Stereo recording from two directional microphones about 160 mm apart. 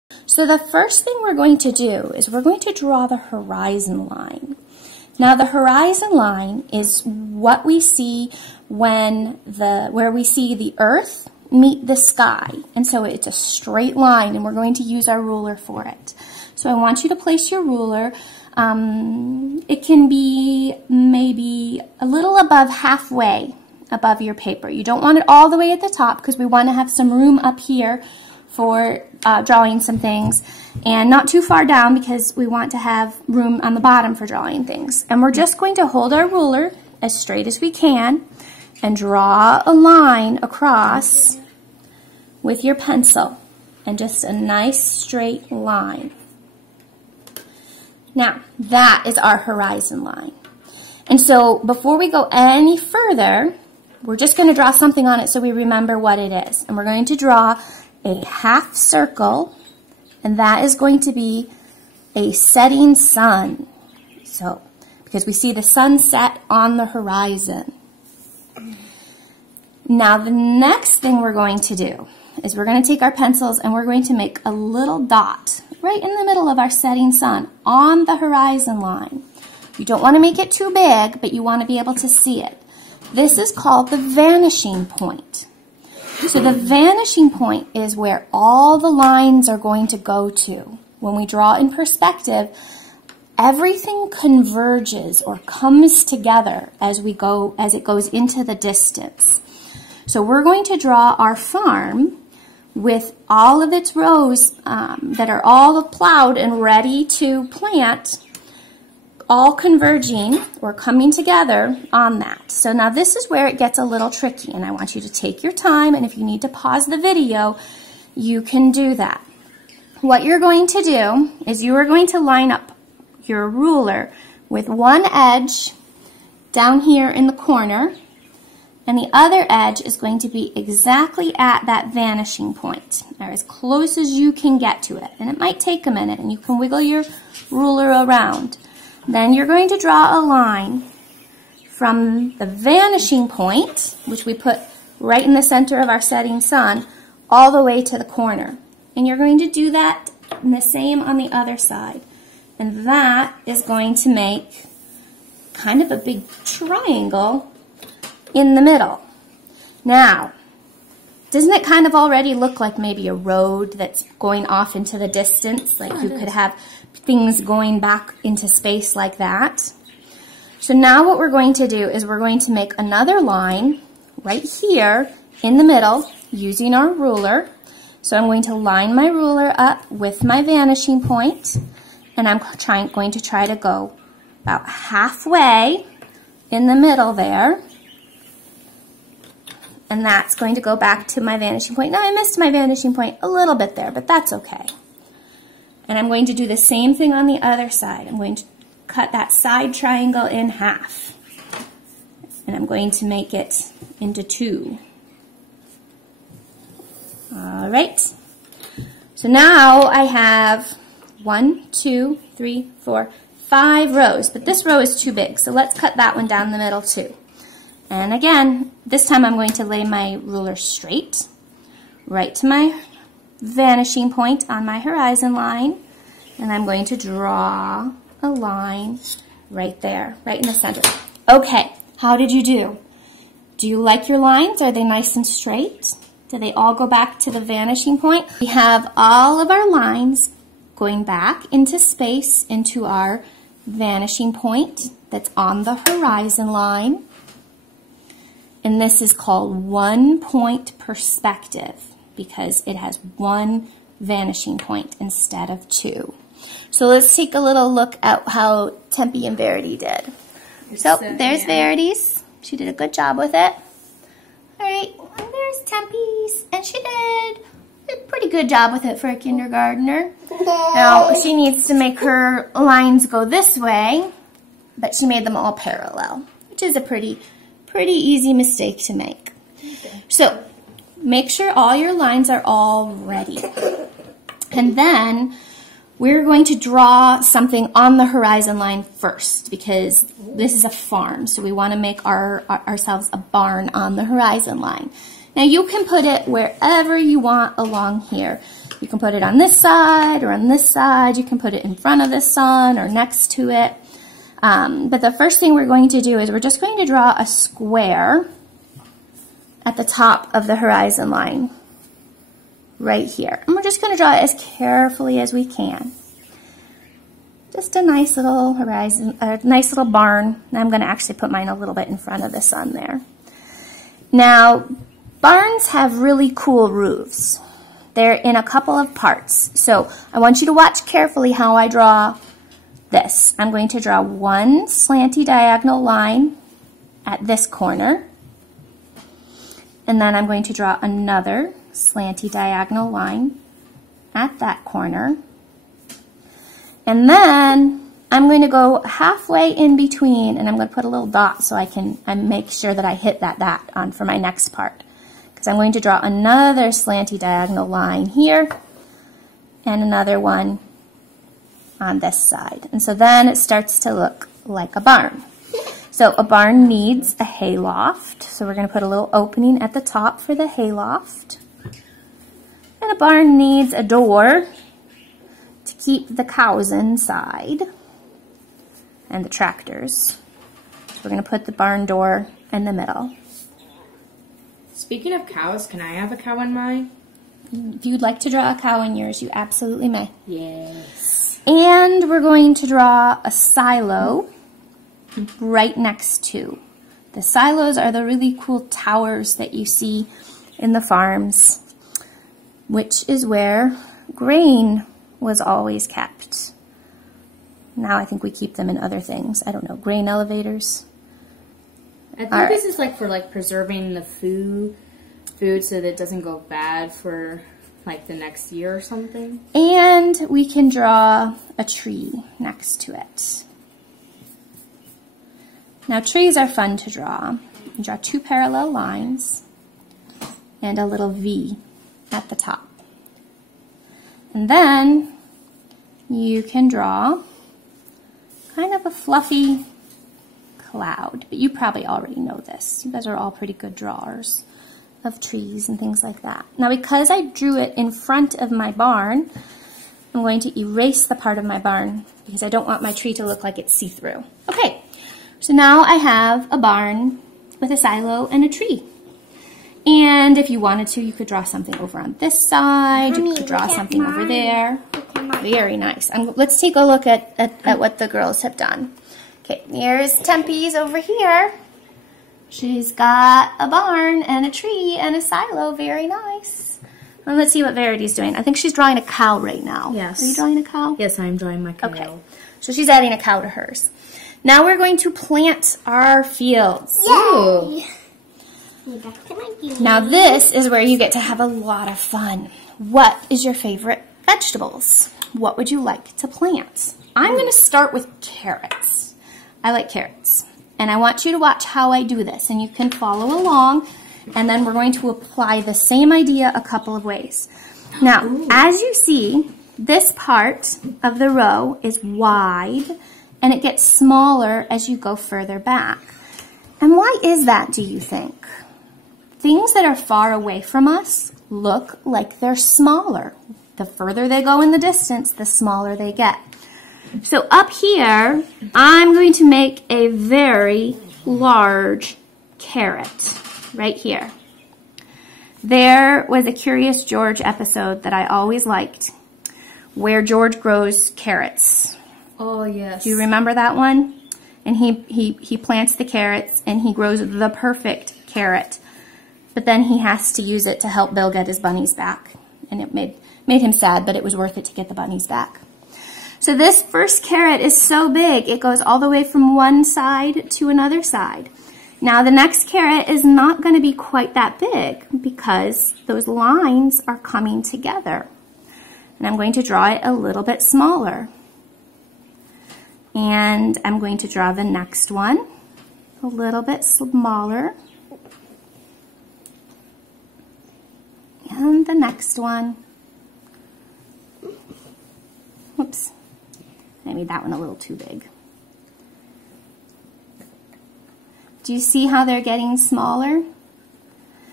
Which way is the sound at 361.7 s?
25° right (ahead or behind).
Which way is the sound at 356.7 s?
20° right (ahead or behind).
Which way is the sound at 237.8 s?
30° right (ahead or behind).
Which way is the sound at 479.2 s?
10° left (ahead or behind).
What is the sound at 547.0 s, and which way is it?
A woman's voice, 10° right (ahead or behind).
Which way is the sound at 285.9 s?
35° right (ahead or behind).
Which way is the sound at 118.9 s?
25° right (ahead or behind).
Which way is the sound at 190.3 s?
20° right (ahead or behind).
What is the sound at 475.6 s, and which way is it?
A woman's voice, 5° right (ahead or behind).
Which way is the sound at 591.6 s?
20° right (ahead or behind).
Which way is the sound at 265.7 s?
10° left (ahead or behind).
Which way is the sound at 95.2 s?
35° right (ahead or behind).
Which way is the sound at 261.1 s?
Centre (ahead or behind).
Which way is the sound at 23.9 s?
25° right (ahead or behind).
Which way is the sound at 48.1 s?
30° right (ahead or behind).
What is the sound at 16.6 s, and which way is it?
Speech, 35° right (ahead or behind).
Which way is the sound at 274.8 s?
20° right (ahead or behind).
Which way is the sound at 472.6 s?
Centre (ahead or behind).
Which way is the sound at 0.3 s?
30° right (ahead or behind).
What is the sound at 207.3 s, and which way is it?
A woman's voice, 35° right (ahead or behind).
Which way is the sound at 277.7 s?
40° right (ahead or behind).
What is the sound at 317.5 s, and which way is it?
A woman's voice, 25° right (ahead or behind).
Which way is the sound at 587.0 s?
20° right (ahead or behind).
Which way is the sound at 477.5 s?
Centre (ahead or behind).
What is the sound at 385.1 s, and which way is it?
Speech, 70° right (ahead or behind).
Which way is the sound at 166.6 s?
30° right (ahead or behind).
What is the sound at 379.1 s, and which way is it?
A woman's voice, 15° right (ahead or behind).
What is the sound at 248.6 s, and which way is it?
Speech, 35° right (ahead or behind).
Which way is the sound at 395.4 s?
20° right (ahead or behind).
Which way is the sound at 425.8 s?
25° right (ahead or behind).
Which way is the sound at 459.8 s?
30° right (ahead or behind).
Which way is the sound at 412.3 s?
25° right (ahead or behind).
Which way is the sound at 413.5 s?
75° right (ahead or behind).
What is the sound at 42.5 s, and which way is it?
A woman's voice, 30° right (ahead or behind).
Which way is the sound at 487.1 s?
20° right (ahead or behind).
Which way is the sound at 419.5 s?
25° right (ahead or behind).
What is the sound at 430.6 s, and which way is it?
Speech, 30° right (ahead or behind).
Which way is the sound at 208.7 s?
30° right (ahead or behind).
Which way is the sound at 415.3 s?
65° right (ahead or behind).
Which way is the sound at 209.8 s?
25° right (ahead or behind).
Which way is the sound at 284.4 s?
35° right (ahead or behind).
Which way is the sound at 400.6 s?
15° right (ahead or behind).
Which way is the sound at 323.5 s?
20° right (ahead or behind).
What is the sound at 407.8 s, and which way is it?
Speech, 15° right (ahead or behind).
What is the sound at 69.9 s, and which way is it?
Speech, 30° right (ahead or behind).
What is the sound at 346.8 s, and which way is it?
A woman's voice, 20° right (ahead or behind).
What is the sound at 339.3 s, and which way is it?
A woman's voice, 25° right (ahead or behind).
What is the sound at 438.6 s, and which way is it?
Speech, 25° right (ahead or behind).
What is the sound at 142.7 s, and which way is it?
A woman's voice, 25° right (ahead or behind).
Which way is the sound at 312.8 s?
20° right (ahead or behind).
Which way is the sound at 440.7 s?
25° right (ahead or behind).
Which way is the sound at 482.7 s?
30° right (ahead or behind).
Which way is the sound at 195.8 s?
35° right (ahead or behind).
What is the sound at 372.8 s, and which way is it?
A woman's voice, 15° right (ahead or behind).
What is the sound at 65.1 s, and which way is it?
A woman's voice, 25° right (ahead or behind).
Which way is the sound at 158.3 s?
25° right (ahead or behind).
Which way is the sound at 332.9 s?
20° right (ahead or behind).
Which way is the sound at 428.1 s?
30° right (ahead or behind).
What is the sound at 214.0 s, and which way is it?
A woman's voice, 25° right (ahead or behind).